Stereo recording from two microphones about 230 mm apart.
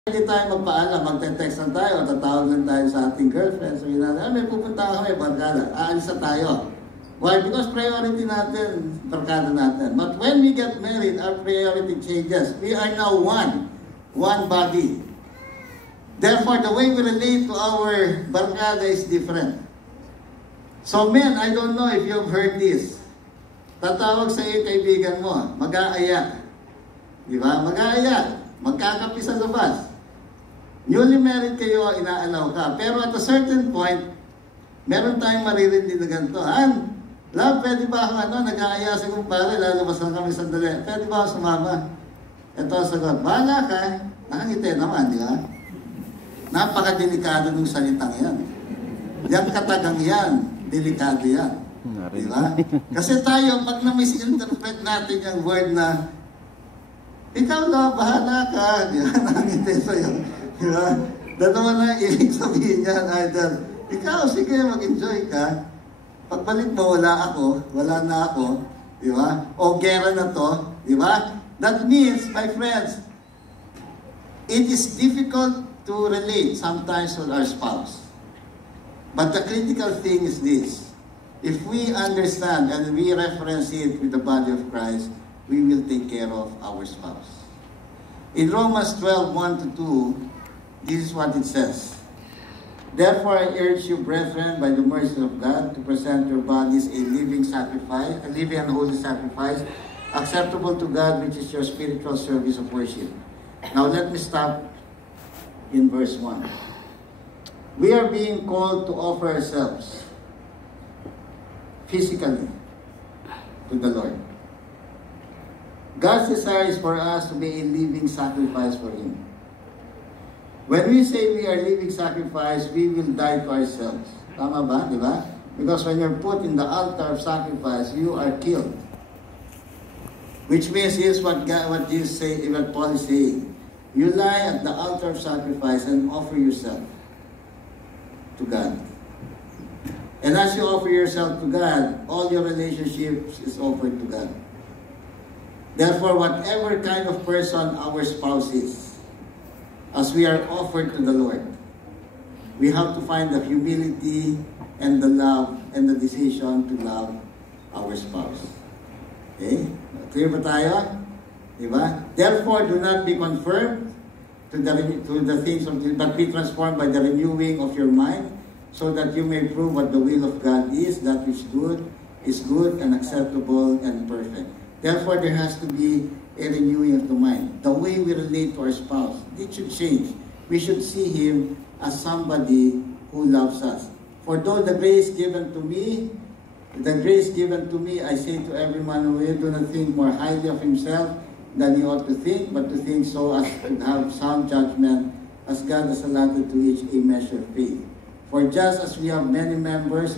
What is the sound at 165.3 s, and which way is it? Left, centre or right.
A man's voice, centre.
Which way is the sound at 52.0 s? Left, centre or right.
Centre.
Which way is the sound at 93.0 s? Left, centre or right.
Centre.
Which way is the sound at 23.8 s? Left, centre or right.
Centre.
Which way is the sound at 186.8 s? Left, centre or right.
Centre.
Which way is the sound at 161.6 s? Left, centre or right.
Centre.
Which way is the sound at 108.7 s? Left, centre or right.
Right.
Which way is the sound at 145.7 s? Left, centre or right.
Centre.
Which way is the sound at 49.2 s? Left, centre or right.
Centre.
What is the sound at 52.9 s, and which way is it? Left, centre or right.
Speech, centre.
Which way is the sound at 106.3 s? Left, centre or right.
Centre.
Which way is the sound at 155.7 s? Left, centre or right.
Centre.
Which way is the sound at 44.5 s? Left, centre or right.
Centre.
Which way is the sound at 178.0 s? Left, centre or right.
Centre.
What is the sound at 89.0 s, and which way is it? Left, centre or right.
A man's voice, centre.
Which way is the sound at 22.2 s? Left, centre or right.
Centre.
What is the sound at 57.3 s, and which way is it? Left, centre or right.
Speech, centre.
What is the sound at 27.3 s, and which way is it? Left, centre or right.
A man's voice, centre.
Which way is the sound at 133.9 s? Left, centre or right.
Centre.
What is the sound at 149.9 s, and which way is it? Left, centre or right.
A man's voice, centre.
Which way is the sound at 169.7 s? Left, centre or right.
Centre.